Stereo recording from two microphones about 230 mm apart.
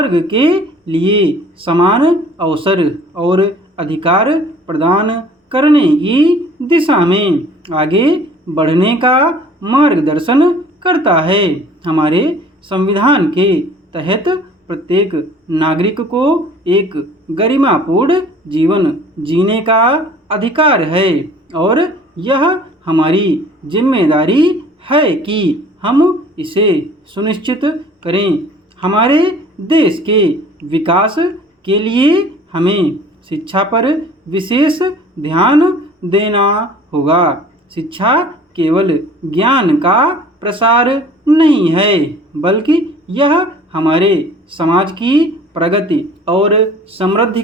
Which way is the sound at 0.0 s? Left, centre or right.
Right.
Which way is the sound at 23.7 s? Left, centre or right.
Right.